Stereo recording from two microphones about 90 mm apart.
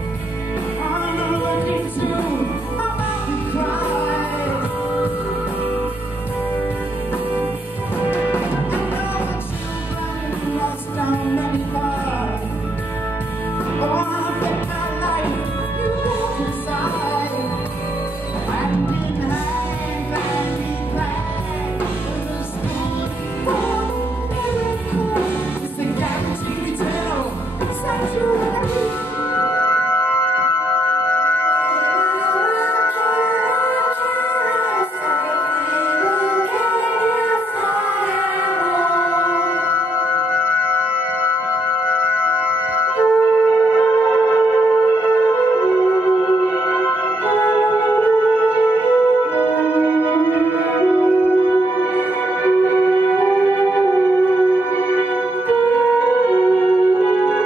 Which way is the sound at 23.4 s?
20° left (ahead or behind).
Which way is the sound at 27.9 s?
20° left (ahead or behind).